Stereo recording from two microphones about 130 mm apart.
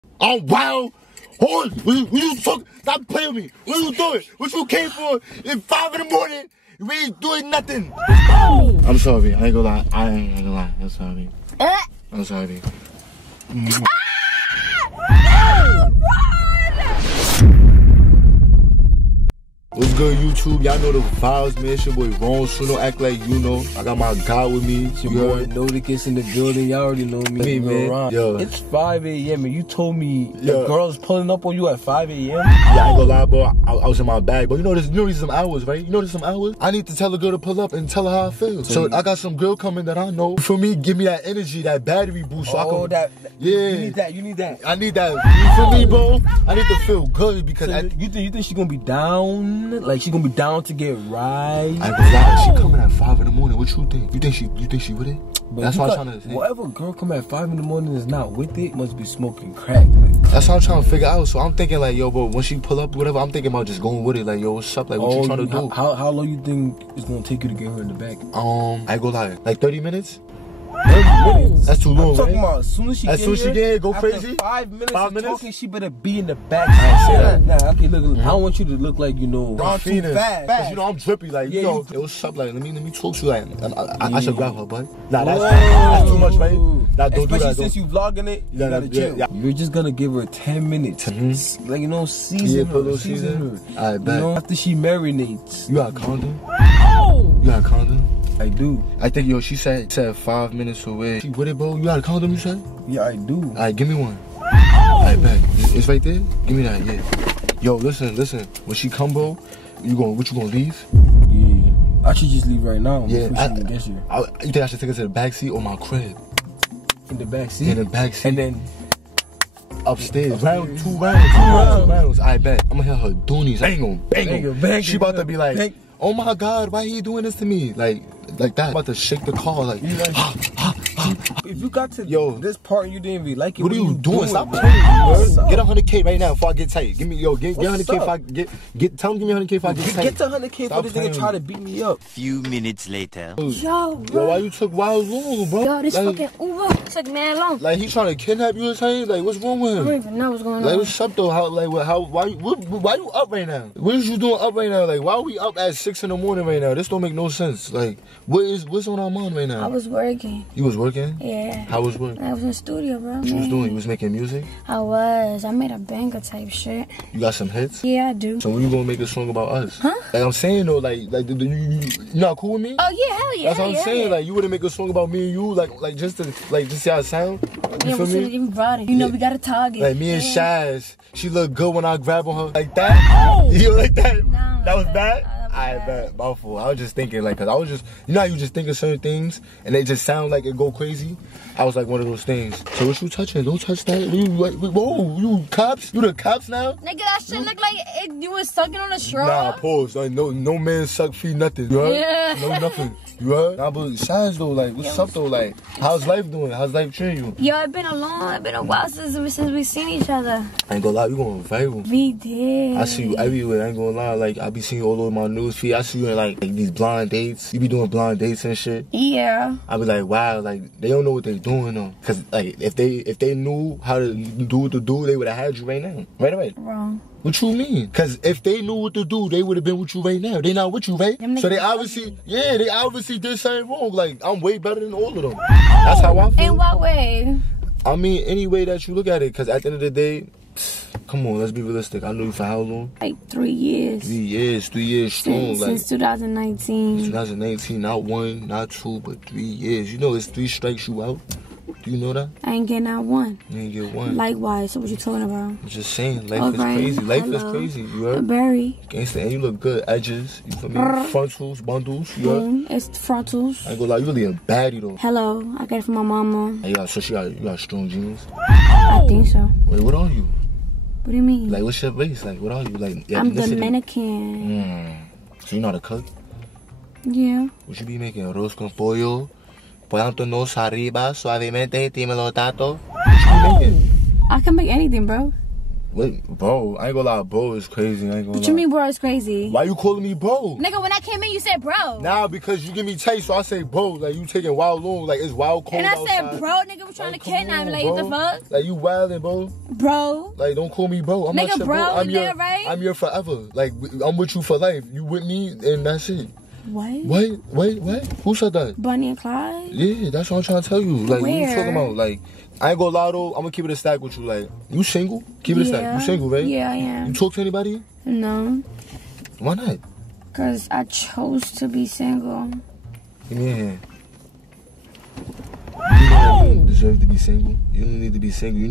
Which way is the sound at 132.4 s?
15° right (ahead or behind).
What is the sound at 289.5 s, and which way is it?
A man's voice, 10° left (ahead or behind).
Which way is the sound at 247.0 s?
Centre (ahead or behind).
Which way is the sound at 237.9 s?
5° left (ahead or behind).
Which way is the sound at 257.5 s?
5° left (ahead or behind).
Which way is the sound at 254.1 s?
25° right (ahead or behind).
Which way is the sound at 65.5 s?
15° right (ahead or behind).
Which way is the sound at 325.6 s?
Centre (ahead or behind).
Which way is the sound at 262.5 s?
25° right (ahead or behind).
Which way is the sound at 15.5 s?
25° right (ahead or behind).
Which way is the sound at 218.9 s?
20° right (ahead or behind).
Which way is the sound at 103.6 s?
5° left (ahead or behind).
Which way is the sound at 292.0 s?
15° left (ahead or behind).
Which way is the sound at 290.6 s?
25° right (ahead or behind).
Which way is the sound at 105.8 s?
5° left (ahead or behind).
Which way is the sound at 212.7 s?
Centre (ahead or behind).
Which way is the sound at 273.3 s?
25° right (ahead or behind).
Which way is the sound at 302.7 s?
Centre (ahead or behind).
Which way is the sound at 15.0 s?
Centre (ahead or behind).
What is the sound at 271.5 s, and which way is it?
Speech, 5° left (ahead or behind).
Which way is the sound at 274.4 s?
15° left (ahead or behind).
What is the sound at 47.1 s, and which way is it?
Speech, 15° left (ahead or behind).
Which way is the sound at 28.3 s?
15° right (ahead or behind).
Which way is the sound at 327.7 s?
Centre (ahead or behind).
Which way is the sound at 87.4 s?
15° right (ahead or behind).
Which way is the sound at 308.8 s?
25° right (ahead or behind).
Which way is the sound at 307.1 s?
5° left (ahead or behind).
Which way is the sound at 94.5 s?
15° right (ahead or behind).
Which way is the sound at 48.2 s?
15° right (ahead or behind).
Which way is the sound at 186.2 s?
10° left (ahead or behind).